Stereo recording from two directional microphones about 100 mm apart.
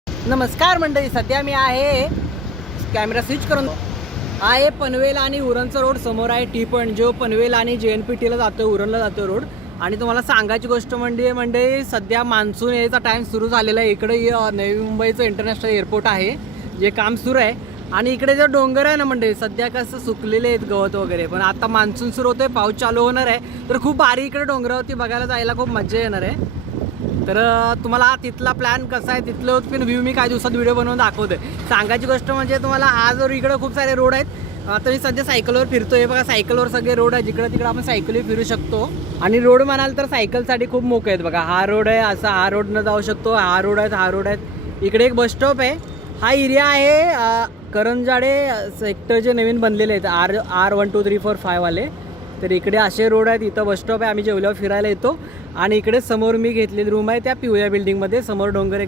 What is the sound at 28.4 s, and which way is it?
Speech, 20° right (ahead or behind).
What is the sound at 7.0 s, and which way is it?
Speech, 70° right (ahead or behind).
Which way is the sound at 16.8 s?
40° right (ahead or behind).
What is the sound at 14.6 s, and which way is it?
Speech, 60° right (ahead or behind).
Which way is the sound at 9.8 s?
25° right (ahead or behind).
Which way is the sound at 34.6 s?
30° right (ahead or behind).